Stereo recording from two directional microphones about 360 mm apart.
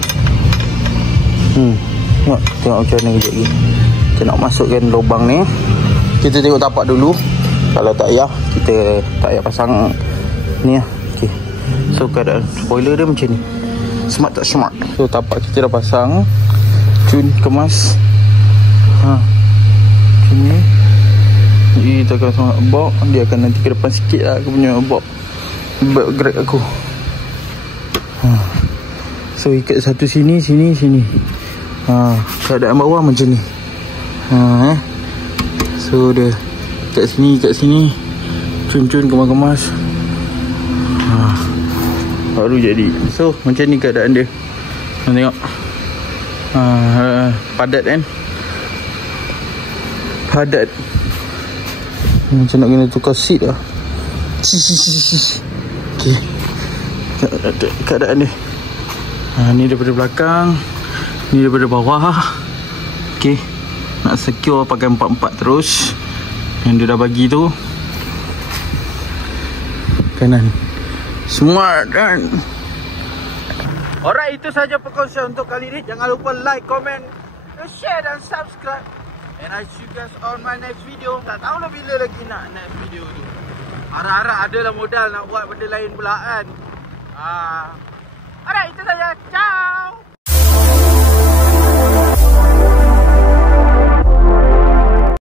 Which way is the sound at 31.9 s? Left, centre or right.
Centre.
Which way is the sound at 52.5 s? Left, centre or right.
Centre.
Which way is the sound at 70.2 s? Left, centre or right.
Centre.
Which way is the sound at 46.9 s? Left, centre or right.
Centre.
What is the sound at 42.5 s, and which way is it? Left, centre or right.
Speech, centre.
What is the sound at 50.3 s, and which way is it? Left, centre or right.
Speech, centre.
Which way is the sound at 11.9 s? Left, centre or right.
Centre.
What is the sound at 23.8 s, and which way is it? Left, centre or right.
Speech, centre.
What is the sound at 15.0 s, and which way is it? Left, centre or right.
A man's voice, centre.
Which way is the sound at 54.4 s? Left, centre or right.
Right.